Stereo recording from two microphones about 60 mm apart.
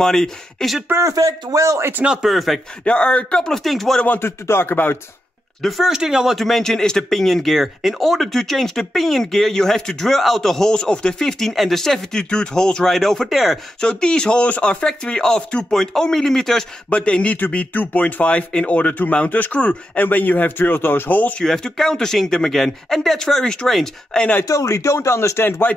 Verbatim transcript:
money. Is it perfect? Well, it's not perfect. There are a couple of things what I wanted to talk about. The first thing I want to mention is the pinion gear. In order to change the pinion gear, you have to drill out the holes of the fifteen and the seventy tooth holes right over there. So these holes are factory of two point zero millimeters, but they need to be two point five in order to mount the screw. And when you have drilled those holes, you have to countersink them again. And that's very strange. And I totally don't understand why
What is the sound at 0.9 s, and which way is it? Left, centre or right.
Speech, right.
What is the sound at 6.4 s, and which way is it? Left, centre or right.
Speech, centre.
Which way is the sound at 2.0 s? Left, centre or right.
Centre.